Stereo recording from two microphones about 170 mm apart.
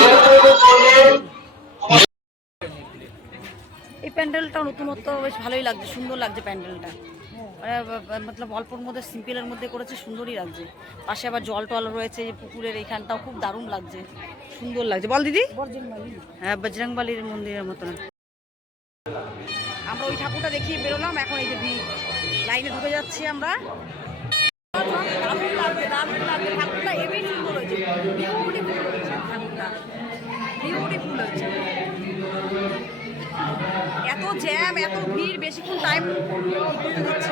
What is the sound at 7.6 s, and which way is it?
Speech, centre (ahead or behind).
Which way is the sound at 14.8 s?
30° right (ahead or behind).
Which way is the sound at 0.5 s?
55° right (ahead or behind).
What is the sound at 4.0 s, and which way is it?
Speech, centre (ahead or behind).